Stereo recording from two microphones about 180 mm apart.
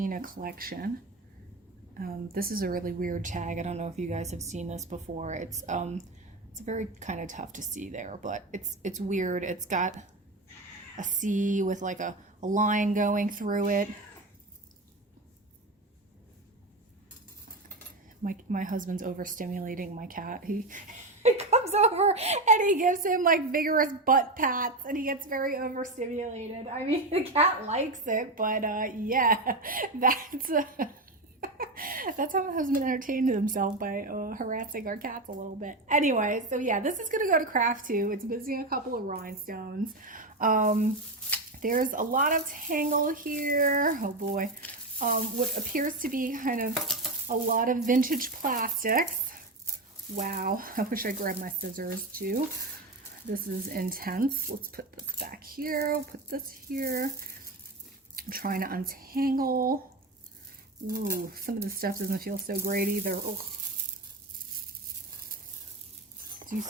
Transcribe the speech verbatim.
a collection. Um, this is a really weird tag. I don't know if you guys have seen this before. It's um, it's very kind of tough to see there, but it's it's weird. It's got a C with like a, a line going through it. My my husband's overstimulating my cat. He, he comes over and he gives him like vigorous butt pats, and he gets very overstimulated. I mean, the cat likes it, but uh, yeah, that's. Uh, That's how my husband entertained himself, by uh, harassing our cats a little bit. Anyway, so yeah, this is going to go to craft too. It's missing a couple of rhinestones. Um, there's a lot of tangle here. Oh boy. Um, what appears to be kind of a lot of vintage plastics. Wow. I wish I grabbed my scissors too. This is intense. Let's put this back here. We'll put this here. I'm trying to untangle. Ooh, some of the stuff doesn't feel so great either. Ugh.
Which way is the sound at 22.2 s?
40° right (ahead or behind).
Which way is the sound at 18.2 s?
50° right (ahead or behind).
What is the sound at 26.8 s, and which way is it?
Speech, 35° right (ahead or behind).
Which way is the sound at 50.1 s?
50° right (ahead or behind).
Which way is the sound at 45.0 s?
50° right (ahead or behind).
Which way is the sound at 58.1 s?
55° right (ahead or behind).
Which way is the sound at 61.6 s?
55° right (ahead or behind).